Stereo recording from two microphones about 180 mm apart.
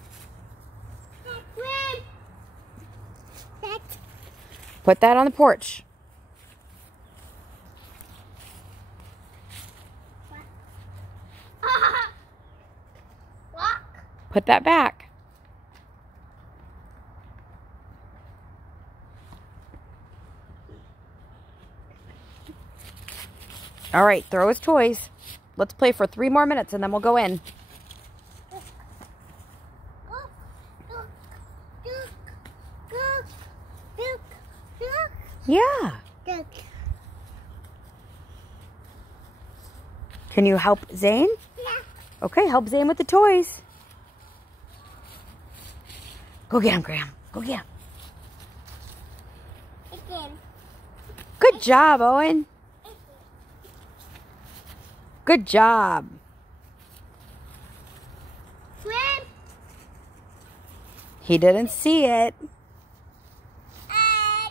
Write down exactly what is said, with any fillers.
Put that on the porch. Put that back. All right, throw his toys. Let's play for three more minutes and then we'll go in. Yeah. Can you help Zane? Yeah. Okay, help Zane with the toys. Go get him, Graham. Go get him. Again. Good job, Owen. Good job. Swim. He didn't see it.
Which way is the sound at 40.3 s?
15° left (ahead or behind).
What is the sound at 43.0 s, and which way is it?
Speech, 10° left (ahead or behind).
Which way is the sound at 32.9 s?
30° right (ahead or behind).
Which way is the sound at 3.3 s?
20° right (ahead or behind).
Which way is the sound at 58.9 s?
10° right (ahead or behind).